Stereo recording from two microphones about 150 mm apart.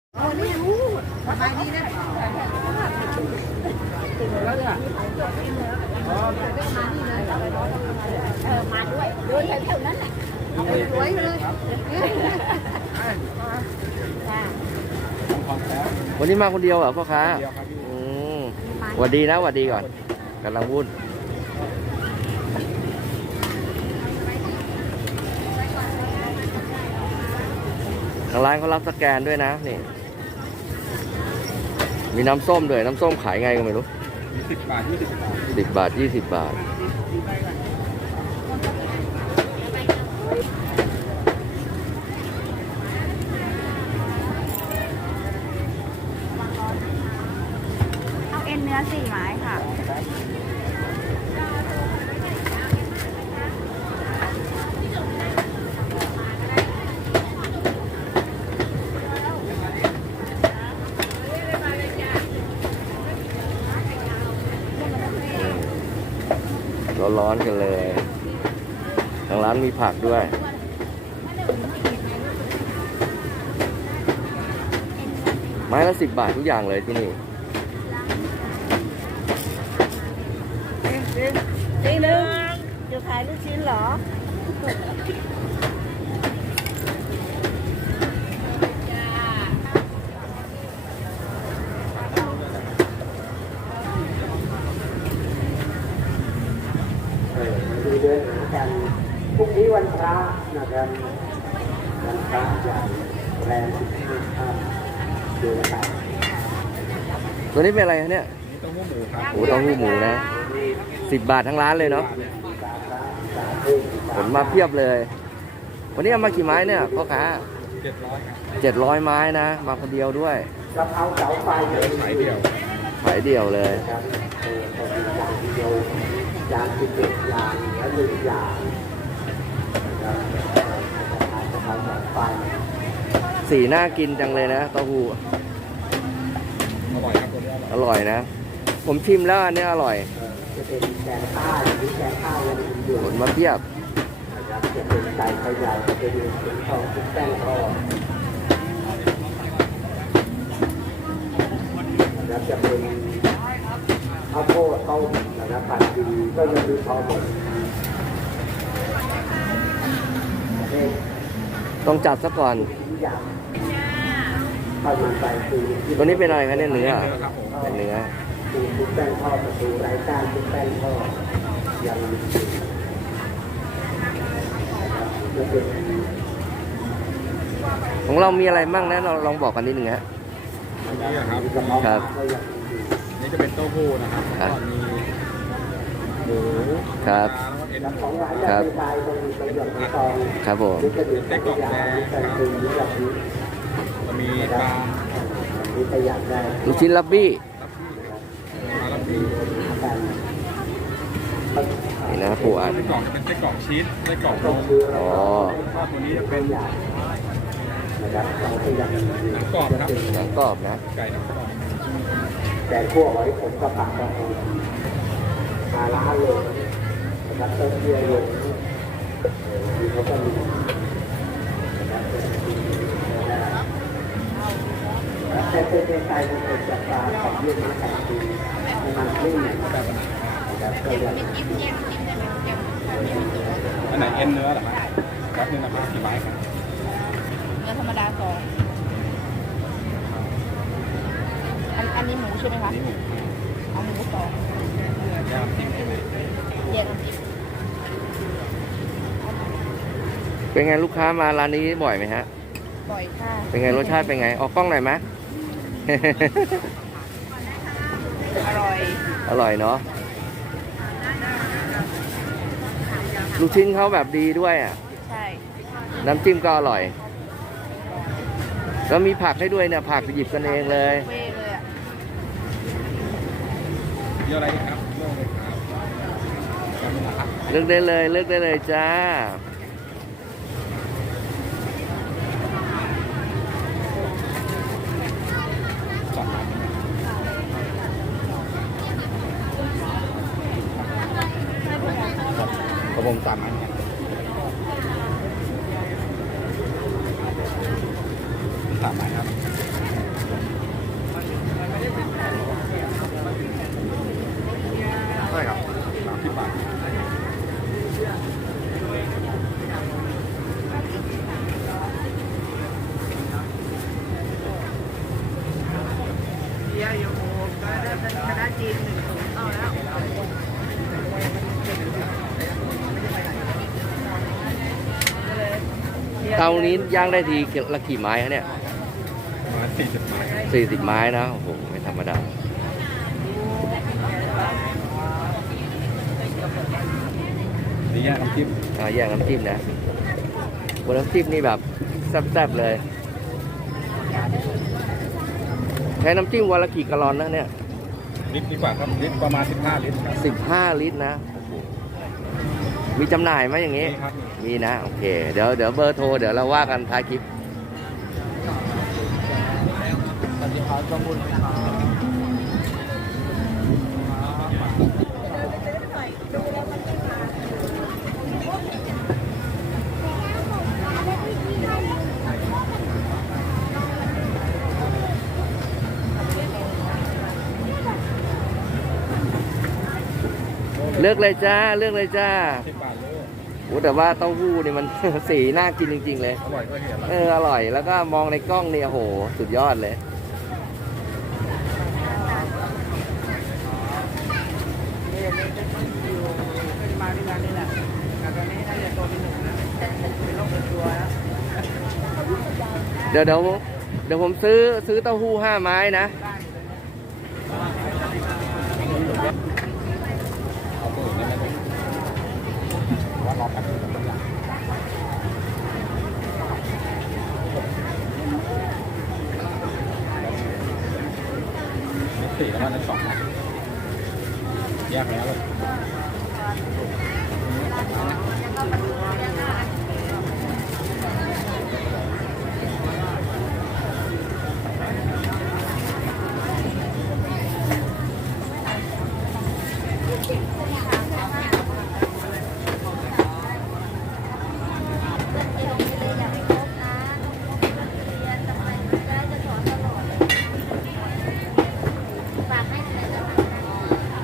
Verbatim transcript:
ไม่รู้สบายดีนะแล้วเนี่ยอ๋อมานี่เลยเออมาด้วยเดินแถวๆนั้นแหละสวยเลยวันนี้มาคนเดียวเหรอพ่อค้าอืมสวัสดีนะสวัสดีก่อนกำลังวุ่นทางร้านเขารับสแกนด้วยนะนี่มีน้ำส้มด้วยน้ำส้มขายไงก็ไม่รู้สิบบาทยี่สิบบาทสิบบาทยี่สิบบาทเอาเอ็นเนื้อสี่ไม้ค่ะร้อนๆกันเลยทางร้านมีผักด้วยไม้ละสิบบาททุกอย่างเลยที่นี่ตีหนึ่งจะขายลูกชิ้นเหรอเดินหากันพรุ่งนี้วันพระนะครับวันพระใหญ่แรงสิบห้าค่ำเดือนครับตัวนี้เป็นอะไรเนี่ยเต้าหู้หมูครับโอ้เต้าหู้หมูนะสิบบาททั้งร้านเลยเนาะผมมาเพียบเลยวันนี้เอามากี่ไม้เนี่ยพ่อค้าเจ็ดร้อยเจ็ดร้อยไม้นะมาคนเดียวด้วยกะเพราเสาไฟขายเดียวขายเดียวเลยยางสิบเอ็ดยางและหนึ่งยางสีน่ากินจังเลยนะเต้าหู้อร่อยครับอร่อยนะผมชิมแล้วอันนี้อร่อยจะเป็นแกงใต้หรือแกงใต้และผลมะเทียบจะเป็นไก่ไข่ใหญ่จะเป็นเป็นทองเป็นแป้งทอดแล้วจะเป็นข้าวโพดต้มนะครับผัดดีก็ยังดูพอหมดต้องจัดซะก่อนตัวนี้เป็นอะไรคะเนี่ยเนื้อเป็นเนื้อชุบแป้งทอดประตูไร้ก้านชุบแป้งทอดยังของเรามีอะไรมั่งนะเราลองบอกกันนิดนึงฮะอันนี้ครับครับนี่จะเป็นเต้าหู้นะครับก็มีหมูครับครับครับผมไส้กรอกแดงครับมีปลาลูกชิ้นลับบี้นี่นะปูอัดไส้กรอกเป็นไส้กรอกชีสไส้กรอกนมอ๋อตัวนี้จะเป็นกรอบครับกรอบนะไก่กรอบแต่คั่วไว้ผมก็ปักก็มาล้าเลยนะครับเติมเยอะเลยเขาก็มีแต่เป็นใจเป็นจักรวาลของเรื่องมาแต่งตีมันไม่เหมือนกัน อันไหนเอ็นเนื้อเหรอครับครับนี่น้ำมันกี่ไม้ครับเนื้อธรรมดาสองอันอันนี้หมูใช่ไหมคะเอาหมูสองแยกน้ำจิ้มใช่ไหมแยกน้ำจิ้มเป็นไงลูกค้ามาร้านนี้บ่อยไหมฮะบ่อยค่ะเป็นไงรสชาติเป็นไงออกกล้องหน่อยไหมอร่อยอร่อยเนาะลูกชิ้นเขาแบบดีด้วยอ่ะใช่น้ำจิ้มก็อร่อยแล้วมีผักให้ด้วยเนี่ยผักหยิบกันเองเลยเยอะอะไรครับเลือกได้เลยเลือกได้เลยจ้ากระผมสามอันสามอันครับใช่ครับสามสิบบาทเบียร์อยู่ก็ได้เป็นคณะจีนหนึ่งถุงเอาแล้วเตานี้ย่างได้ทีละกี่ไม้คะเนี่ยสี่สิบไม้สี่สิบไม้นะโอ้โหไม่ธรรมดานี่แยกน้ำจิ้มอ่าแยกน้ำจิ้มนะบนน้ำจิ้มนี่แบบแซ่บๆเลยใช้น้ำจิ้มวันละกี่กะลอนนะเนี่ยลิตรดีกว่าครับลิตรประมาณสิบห้าลิตรครับสิบห้าลิตรนะมีจำหน่ายไหมอย่างนี้มีนะโอเคเดี๋ยวเดี๋ยวเบอร์โทรเดี๋ยวเราว่ากันท้ายคลิปสวัสดีครับขอบคุณครับเลือกเลยจ้าเลือกเลยจ้าโอ้แต่ว่าเต้าหู้นี่มัน สีน่ากินจริงๆเลยอร่อยก็เห็นเอออร่อยแล้วก็มองในกล้องนี่โอ้โหสุดยอดเลยมาที่งานนี่แหละแต่ตอนนี้น่าจะตัวเป็นหนึ่งนะเป็นโรคเป็นตัวนะเดี๋ยวเดี๋ยวเดี๋ยวผมซื้อซื้อเต้าหู้ห้าไม้นะสี่แล้วมันสองแยกแล้วเลย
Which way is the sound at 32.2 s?
10° right (ahead or behind).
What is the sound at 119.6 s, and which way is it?
Speech, 25° right (ahead or behind).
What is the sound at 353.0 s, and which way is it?
Speech, 20° right (ahead or behind).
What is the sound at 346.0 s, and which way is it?
Speech, 10° right (ahead or behind).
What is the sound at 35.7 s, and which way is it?
Speech, centre (ahead or behind).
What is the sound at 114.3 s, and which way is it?
Speech, 20° right (ahead or behind).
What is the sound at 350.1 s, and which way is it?
Speech, 25° right (ahead or behind).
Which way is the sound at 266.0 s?
15° right (ahead or behind).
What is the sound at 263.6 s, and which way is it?
Speech, 20° right (ahead or behind).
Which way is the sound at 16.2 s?
20° right (ahead or behind).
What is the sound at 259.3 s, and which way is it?
Speech, 15° right (ahead or behind).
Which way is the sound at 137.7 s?
15° right (ahead or behind).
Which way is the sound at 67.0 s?
15° right (ahead or behind).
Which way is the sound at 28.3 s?
20° right (ahead or behind).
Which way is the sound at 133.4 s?
15° right (ahead or behind).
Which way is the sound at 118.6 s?
30° right (ahead or behind).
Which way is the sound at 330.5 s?
10° right (ahead or behind).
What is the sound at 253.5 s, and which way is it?
Speech, 15° right (ahead or behind).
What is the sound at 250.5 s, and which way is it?
Speech, 20° right (ahead or behind).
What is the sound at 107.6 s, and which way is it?
Speech, 25° right (ahead or behind).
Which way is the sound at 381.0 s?
10° right (ahead or behind).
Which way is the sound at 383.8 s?
15° right (ahead or behind).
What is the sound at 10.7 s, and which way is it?
Speech, 30° right (ahead or behind).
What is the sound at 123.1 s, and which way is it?
Speech, 20° right (ahead or behind).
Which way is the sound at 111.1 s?
10° right (ahead or behind).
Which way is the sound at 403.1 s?
10° right (ahead or behind).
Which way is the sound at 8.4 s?
20° right (ahead or behind).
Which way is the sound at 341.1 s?
10° right (ahead or behind).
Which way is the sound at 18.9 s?
25° right (ahead or behind).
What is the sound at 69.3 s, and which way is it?
Speech, 15° right (ahead or behind).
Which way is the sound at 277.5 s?
15° right (ahead or behind).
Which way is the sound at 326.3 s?
Centre (ahead or behind).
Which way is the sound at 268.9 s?
15° right (ahead or behind).